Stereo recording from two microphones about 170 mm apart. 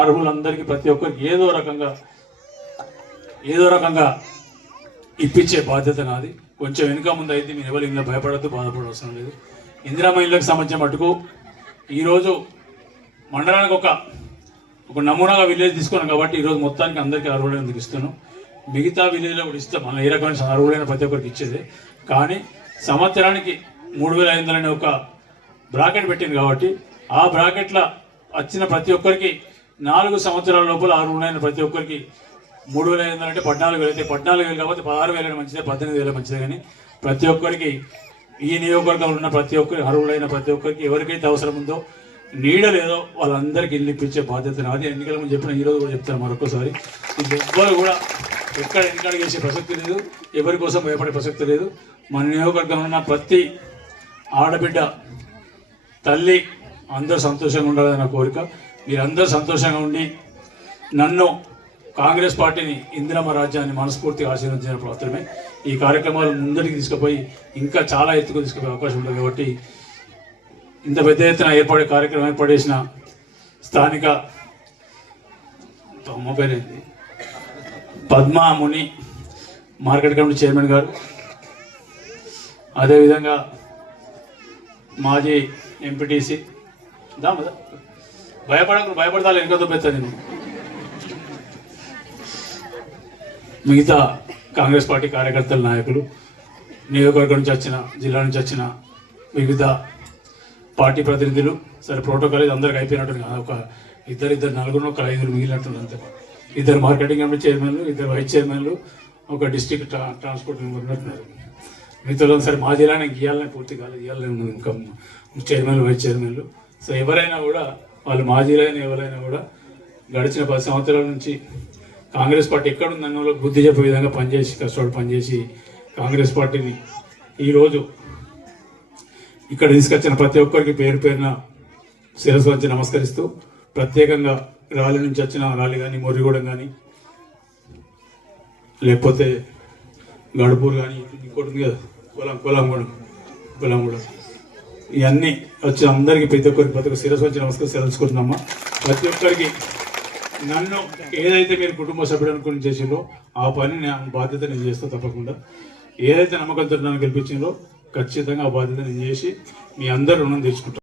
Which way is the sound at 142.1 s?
35° right (ahead or behind).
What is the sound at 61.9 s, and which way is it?
Speech, 40° right (ahead or behind).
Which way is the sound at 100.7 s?
40° right (ahead or behind).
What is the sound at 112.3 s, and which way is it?
A man's voice, 35° right (ahead or behind).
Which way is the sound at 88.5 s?
35° right (ahead or behind).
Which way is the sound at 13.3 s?
40° right (ahead or behind).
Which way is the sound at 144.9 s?
35° right (ahead or behind).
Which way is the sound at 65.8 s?
35° right (ahead or behind).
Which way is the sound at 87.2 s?
40° right (ahead or behind).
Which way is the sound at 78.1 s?
40° right (ahead or behind).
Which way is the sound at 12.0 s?
40° right (ahead or behind).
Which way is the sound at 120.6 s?
60° right (ahead or behind).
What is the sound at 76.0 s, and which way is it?
A man's voice, 35° right (ahead or behind).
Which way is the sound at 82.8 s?
40° right (ahead or behind).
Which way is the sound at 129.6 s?
35° right (ahead or behind).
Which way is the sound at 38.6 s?
40° right (ahead or behind).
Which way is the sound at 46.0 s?
35° right (ahead or behind).